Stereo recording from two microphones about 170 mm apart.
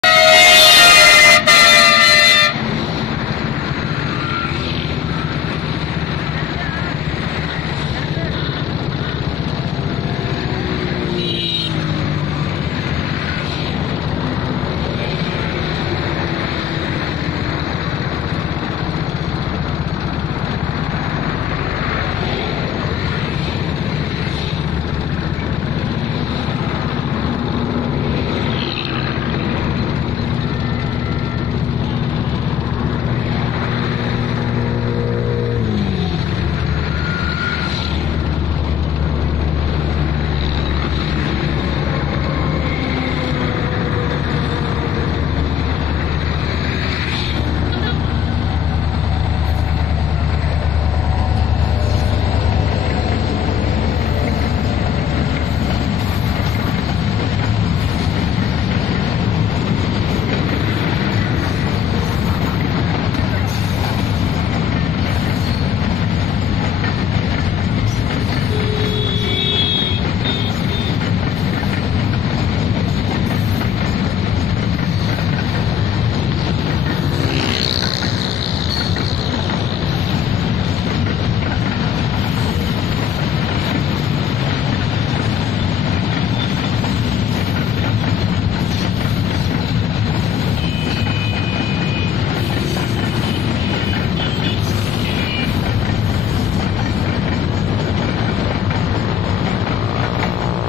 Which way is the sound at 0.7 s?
60° right (ahead or behind).